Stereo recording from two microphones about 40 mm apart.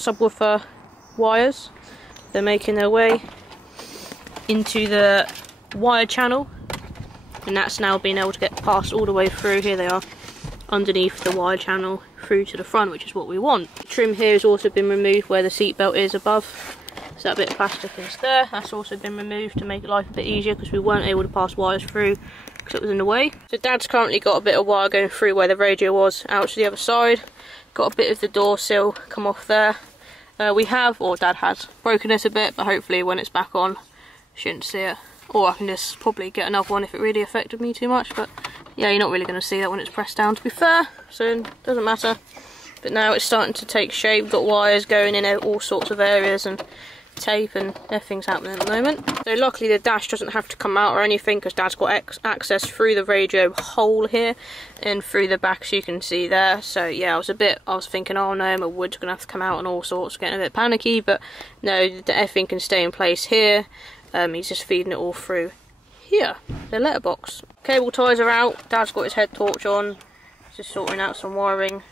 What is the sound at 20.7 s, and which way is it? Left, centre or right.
Speech, centre.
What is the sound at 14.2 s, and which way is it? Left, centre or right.
Speech, centre.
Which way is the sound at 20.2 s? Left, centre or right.
Centre.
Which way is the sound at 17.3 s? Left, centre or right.
Centre.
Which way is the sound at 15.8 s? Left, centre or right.
Right.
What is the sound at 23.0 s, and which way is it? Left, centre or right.
Speech, centre.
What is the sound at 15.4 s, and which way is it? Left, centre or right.
Speech, right.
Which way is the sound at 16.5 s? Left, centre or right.
Centre.